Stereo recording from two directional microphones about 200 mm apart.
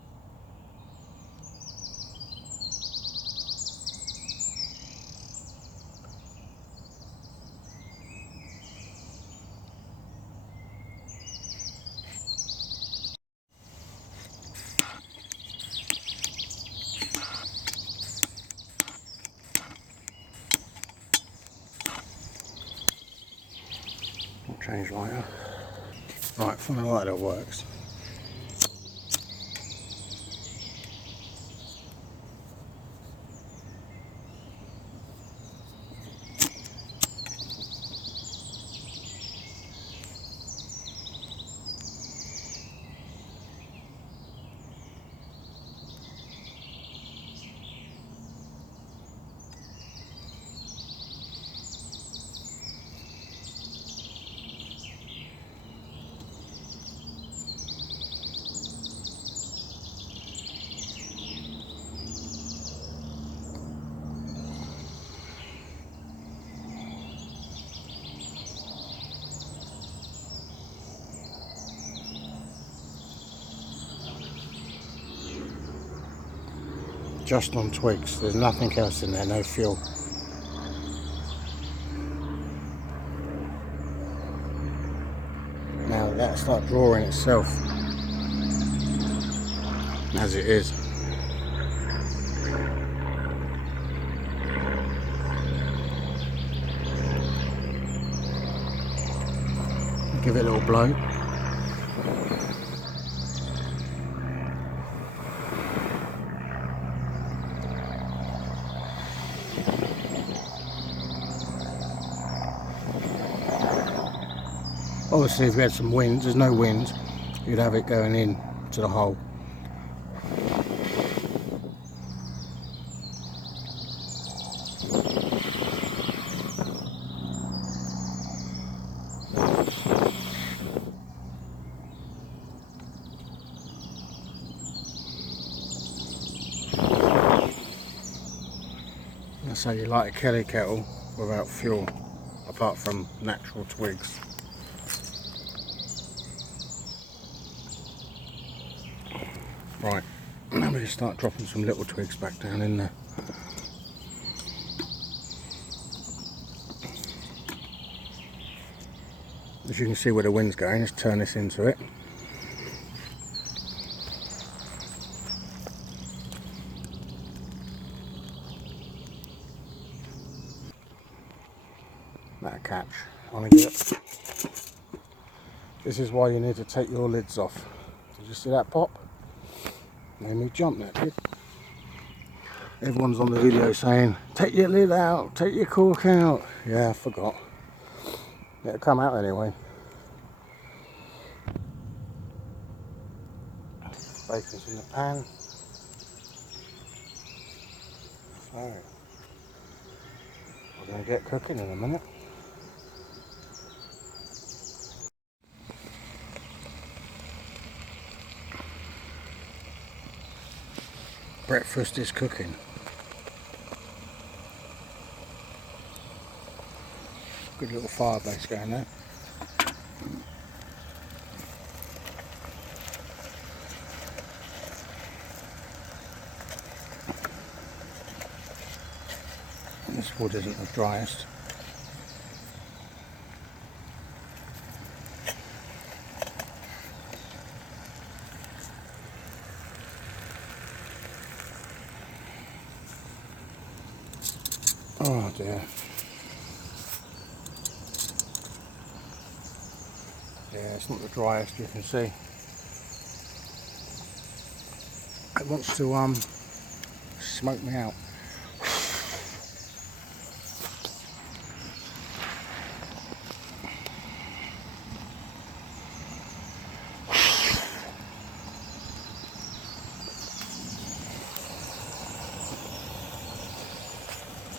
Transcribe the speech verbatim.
Change lighter. Right, find a light that works. Just on twigs, there's nothing else in there, no fuel. Now that'll start drawing itself as it is. Give it a little blow. Obviously if we had some wind, there's no wind, you'd have it going in to the hole. That's how you light a Kelly kettle without fuel, apart from natural twigs. Right, now we start dropping some little twigs back down in there. As you can see where the wind's going, let's turn this into it. That'll catch on a grip. This is why you need to take your lids off. Did you see that pop? Made me jump that bit. Everyone's on the video saying, take your lid out, take your cork out. Yeah, I forgot. It'll come out anyway. Bacon's in the pan. So, we're going to get cooking in a minute. Breakfast is cooking. Good little fire base going there. And this wood isn't the driest. Oh dear. Yeah, it's not the driest, you can see. It wants to um smoke me out.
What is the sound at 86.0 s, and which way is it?
Speech, 20° left (ahead or behind).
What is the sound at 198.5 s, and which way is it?
Speech, 30° left (ahead or behind).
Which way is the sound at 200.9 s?
25° left (ahead or behind).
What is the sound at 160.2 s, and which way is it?
Speech, 15° left (ahead or behind).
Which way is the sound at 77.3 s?
Centre (ahead or behind).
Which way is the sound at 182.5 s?
10° left (ahead or behind).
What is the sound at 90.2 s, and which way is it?
Speech, centre (ahead or behind).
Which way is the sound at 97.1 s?
25° right (ahead or behind).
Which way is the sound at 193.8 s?
15° left (ahead or behind).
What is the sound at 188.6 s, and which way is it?
Speech, 15° left (ahead or behind).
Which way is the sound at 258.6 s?
Centre (ahead or behind).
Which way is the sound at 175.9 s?
25° left (ahead or behind).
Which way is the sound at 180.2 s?
25° left (ahead or behind).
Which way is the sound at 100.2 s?
5° left (ahead or behind).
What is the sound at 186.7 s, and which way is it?
Speech, 20° left (ahead or behind).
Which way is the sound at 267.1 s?
20° left (ahead or behind).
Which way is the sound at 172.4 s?
10° left (ahead or behind).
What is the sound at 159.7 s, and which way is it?
Speech, 15° left (ahead or behind).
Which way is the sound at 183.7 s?
10° left (ahead or behind).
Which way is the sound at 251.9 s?
5° right (ahead or behind).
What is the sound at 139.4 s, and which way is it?
Speech, 15° left (ahead or behind).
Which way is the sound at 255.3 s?
Centre (ahead or behind).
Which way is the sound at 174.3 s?
10° right (ahead or behind).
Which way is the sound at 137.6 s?
25° left (ahead or behind).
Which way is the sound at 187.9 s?
20° left (ahead or behind).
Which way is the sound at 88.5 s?
5° right (ahead or behind).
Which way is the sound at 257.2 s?
Centre (ahead or behind).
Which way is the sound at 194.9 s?
20° left (ahead or behind).